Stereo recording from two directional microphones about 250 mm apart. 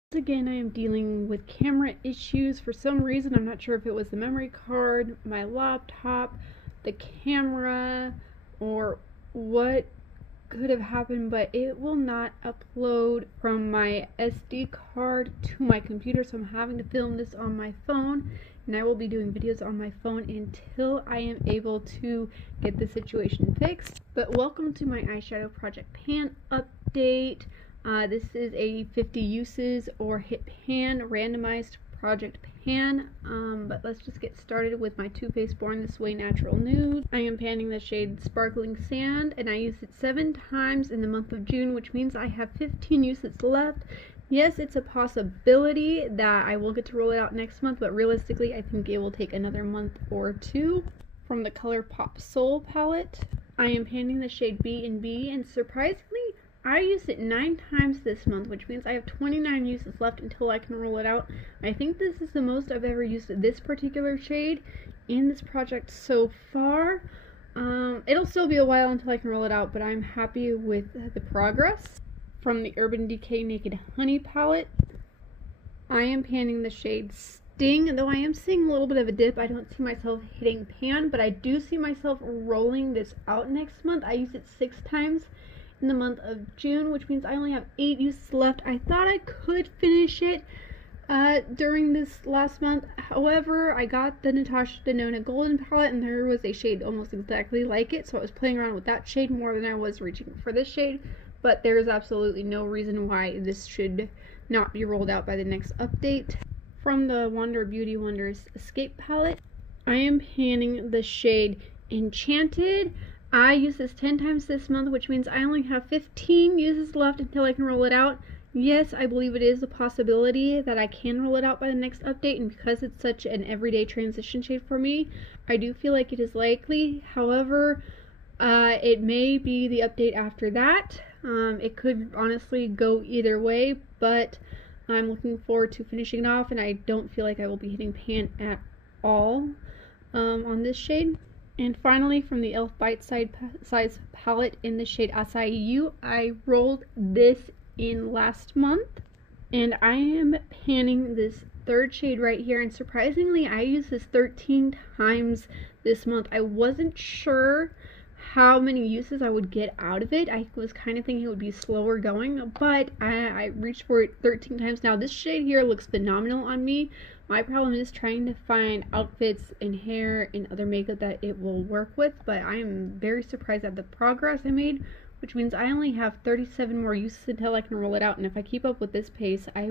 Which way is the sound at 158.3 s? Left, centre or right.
Right.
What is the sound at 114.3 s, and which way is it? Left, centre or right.
A woman's voice, right.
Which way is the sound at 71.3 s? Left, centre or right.
Right.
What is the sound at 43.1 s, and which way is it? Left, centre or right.
Speech, right.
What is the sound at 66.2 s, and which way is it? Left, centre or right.
A woman's voice, right.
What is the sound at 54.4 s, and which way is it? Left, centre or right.
A woman's voice, right.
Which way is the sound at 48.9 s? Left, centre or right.
Right.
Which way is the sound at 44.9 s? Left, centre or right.
Right.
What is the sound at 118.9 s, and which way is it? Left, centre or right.
A woman's voice, right.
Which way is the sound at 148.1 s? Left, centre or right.
Right.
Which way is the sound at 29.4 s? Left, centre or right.
Right.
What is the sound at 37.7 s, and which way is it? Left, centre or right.
Speech, right.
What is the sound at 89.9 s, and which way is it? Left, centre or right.
Speech, right.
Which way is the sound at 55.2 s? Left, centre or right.
Right.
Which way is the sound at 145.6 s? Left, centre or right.
Right.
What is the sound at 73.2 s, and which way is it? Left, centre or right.
A woman's voice, right.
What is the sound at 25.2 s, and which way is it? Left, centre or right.
Speech, right.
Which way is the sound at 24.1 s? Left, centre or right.
Centre.